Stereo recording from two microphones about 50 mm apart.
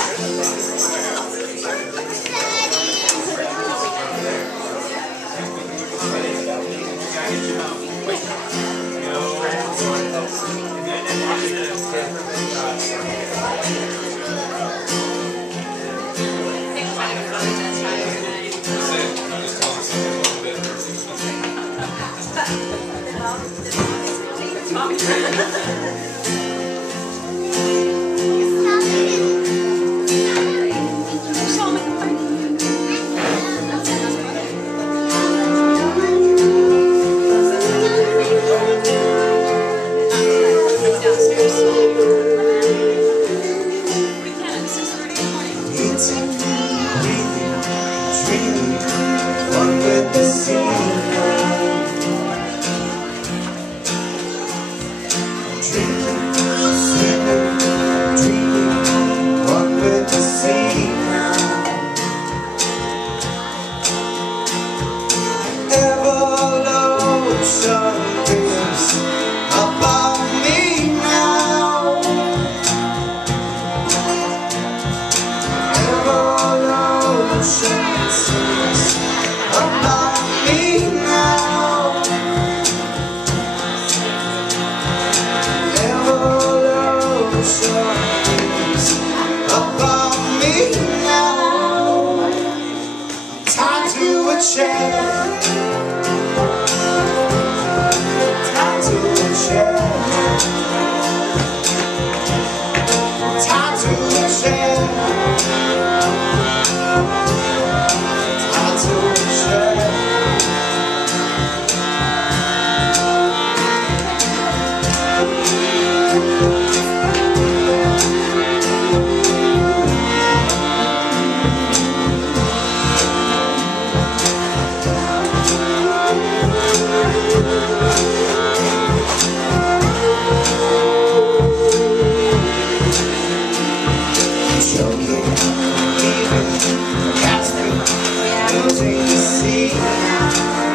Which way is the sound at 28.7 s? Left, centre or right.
Centre.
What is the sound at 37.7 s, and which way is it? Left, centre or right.
Music, centre.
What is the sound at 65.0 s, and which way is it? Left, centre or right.
Music, centre.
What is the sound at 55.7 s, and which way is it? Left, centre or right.
Music, centre.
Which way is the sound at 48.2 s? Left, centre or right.
Centre.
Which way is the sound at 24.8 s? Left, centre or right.
Centre.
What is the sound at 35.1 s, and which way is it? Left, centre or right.
Music, centre.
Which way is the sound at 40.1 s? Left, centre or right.
Centre.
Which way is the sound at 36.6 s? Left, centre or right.
Centre.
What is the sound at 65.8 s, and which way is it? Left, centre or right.
Music, centre.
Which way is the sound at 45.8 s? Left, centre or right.
Centre.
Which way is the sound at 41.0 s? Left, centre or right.
Centre.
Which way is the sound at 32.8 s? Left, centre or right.
Centre.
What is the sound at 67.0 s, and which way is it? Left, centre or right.
Music, centre.